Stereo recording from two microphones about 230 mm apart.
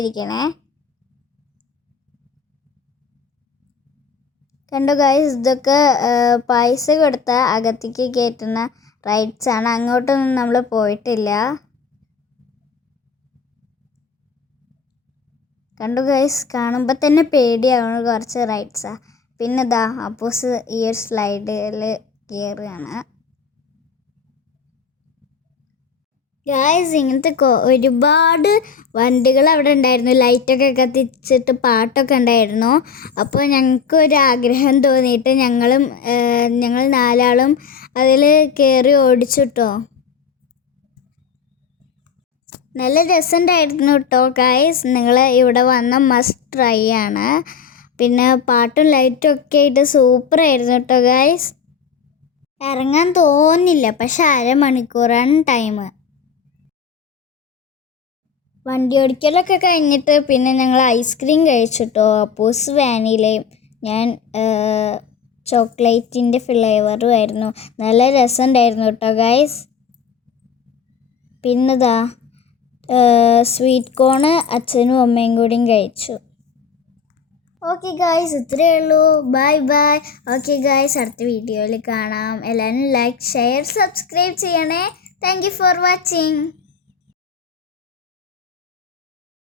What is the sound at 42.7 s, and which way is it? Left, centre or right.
Speech, left.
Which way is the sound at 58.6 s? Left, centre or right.
Centre.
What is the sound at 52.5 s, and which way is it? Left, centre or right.
A woman's voice, left.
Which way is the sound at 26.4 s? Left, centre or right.
Left.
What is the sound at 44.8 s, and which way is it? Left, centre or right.
A woman's voice, left.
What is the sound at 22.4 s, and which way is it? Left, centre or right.
Speech, centre.